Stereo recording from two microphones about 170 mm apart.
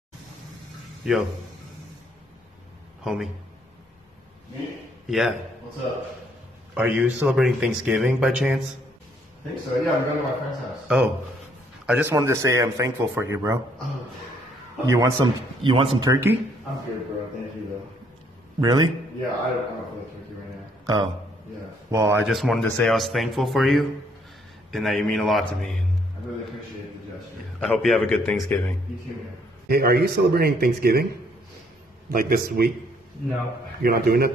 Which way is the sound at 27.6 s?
5° left (ahead or behind).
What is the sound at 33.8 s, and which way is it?
Speech, 65° right (ahead or behind).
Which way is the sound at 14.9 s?
20° right (ahead or behind).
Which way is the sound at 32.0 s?
60° right (ahead or behind).